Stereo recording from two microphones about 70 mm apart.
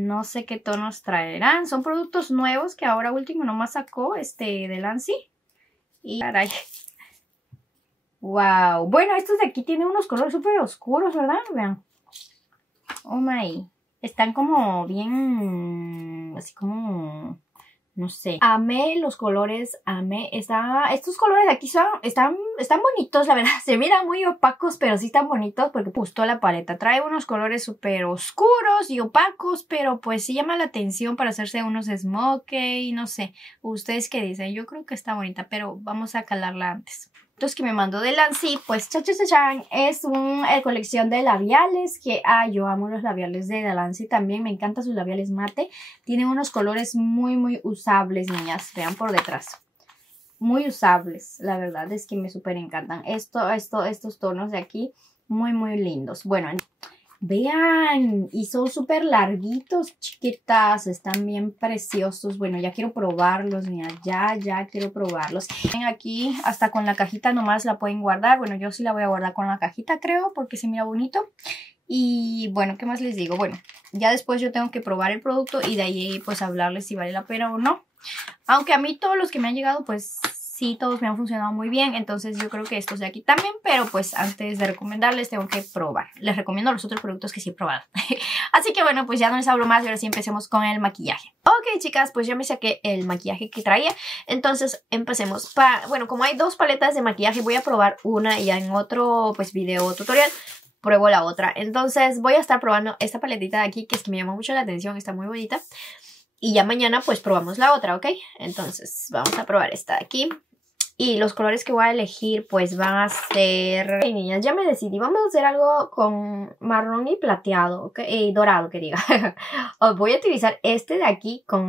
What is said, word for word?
No sé qué tonos traerán. Son productos nuevos que ahora último nomás sacó este de Lancy. Y caray. Wow. Bueno, estos de aquí tienen unos colores súper oscuros, ¿verdad? Vean. Oh my. Están como bien... Así como... No sé. Amé los colores. Amé. Está, estos colores de aquí son, están, están bonitos, la verdad. Se miran muy opacos, pero sí están bonitos porque me gustó la paleta. Trae unos colores súper oscuros y opacos, pero pues sí llama la atención para hacerse unos smokey. No sé. ¿Ustedes qué dicen? Yo creo que está bonita, pero vamos a calarla antes. Entonces que me mandó de Lancy, pues cha cha cha chan, es una eh, colección de labiales que, ah, yo amo los labiales de Lancy también, me encantan sus labiales mate, tienen unos colores muy muy usables, niñas, vean por detrás, muy usables, la verdad es que me súper encantan, esto, esto, estos tonos de aquí, muy muy lindos. Bueno, vean, y son súper larguitos, chiquitas, están bien preciosos. Bueno, ya quiero probarlos, mira, ya, ya quiero probarlos. Ven aquí, hasta con la cajita nomás la pueden guardar. Bueno, yo sí la voy a guardar con la cajita, creo, porque se mira bonito. Y bueno, ¿qué más les digo? Bueno, ya después yo tengo que probar el producto y de ahí pues hablarles si vale la pena o no. Aunque a mí todos los que me han llegado, pues... sí, todos me han funcionado muy bien, entonces yo creo que estos de aquí también, pero pues antes de recomendarles tengo que probar. Les recomiendo los otros productos que sí he probado. Así que bueno, pues ya no les hablo más y ahora sí empecemos con el maquillaje. Ok, chicas, pues ya me saqué el maquillaje que traía, entonces empecemos. Pa bueno, como hay dos paletas de maquillaje, voy a probar una y en otro pues video tutorial pruebo la otra. Entonces voy a estar probando esta paletita de aquí, que es que me llama mucho la atención, está muy bonita. Y ya mañana pues probamos la otra, ¿ok? Entonces vamos a probar esta de aquí. Y los colores que voy a elegir pues van a ser... Hey, niñas, ya me decidí. Vamos a hacer algo con marrón y plateado, ¿ok? Y dorado, que diga. Voy a utilizar este de aquí con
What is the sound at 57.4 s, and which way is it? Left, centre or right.
A woman's voice, centre.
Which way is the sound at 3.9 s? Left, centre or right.
Centre.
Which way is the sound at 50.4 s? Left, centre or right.
Centre.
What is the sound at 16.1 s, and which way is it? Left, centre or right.
Speech, left.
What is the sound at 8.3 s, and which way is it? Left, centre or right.
Speech, left.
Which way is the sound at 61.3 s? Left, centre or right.
Centre.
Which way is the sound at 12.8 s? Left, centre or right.
Centre.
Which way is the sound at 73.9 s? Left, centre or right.
Centre.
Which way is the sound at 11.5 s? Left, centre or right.
Left.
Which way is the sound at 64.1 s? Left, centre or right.
Centre.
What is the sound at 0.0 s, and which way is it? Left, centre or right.
Speech, centre.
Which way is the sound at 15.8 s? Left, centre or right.
Centre.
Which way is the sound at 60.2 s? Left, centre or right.
Centre.